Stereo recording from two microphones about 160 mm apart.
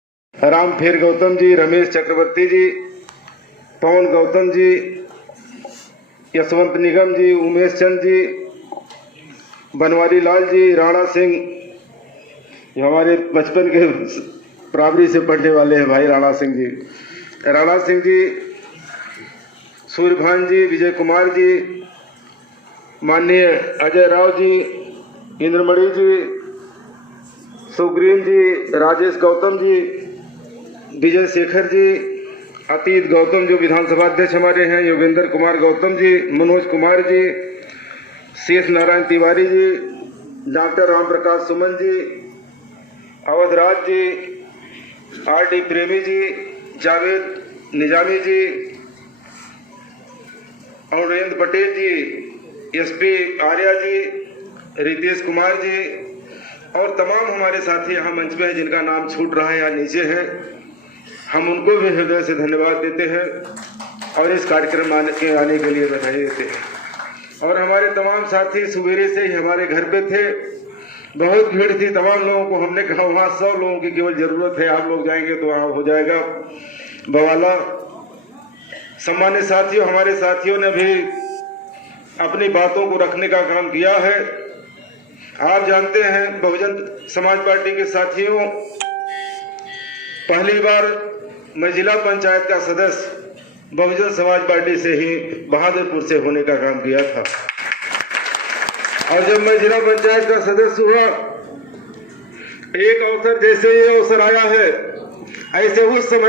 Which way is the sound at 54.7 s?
70° left (ahead or behind).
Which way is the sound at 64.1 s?
70° left (ahead or behind).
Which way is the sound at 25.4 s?
45° left (ahead or behind).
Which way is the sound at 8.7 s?
65° left (ahead or behind).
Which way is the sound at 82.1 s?
55° left (ahead or behind).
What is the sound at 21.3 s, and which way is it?
A man's voice, 80° left.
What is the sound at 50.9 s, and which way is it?
A man's voice, 65° left (ahead or behind).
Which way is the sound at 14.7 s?
75° left (ahead or behind).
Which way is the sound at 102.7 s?
65° left (ahead or behind).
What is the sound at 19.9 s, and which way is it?
A man's voice, 80° left.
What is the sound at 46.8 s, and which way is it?
A man's voice, 85° left.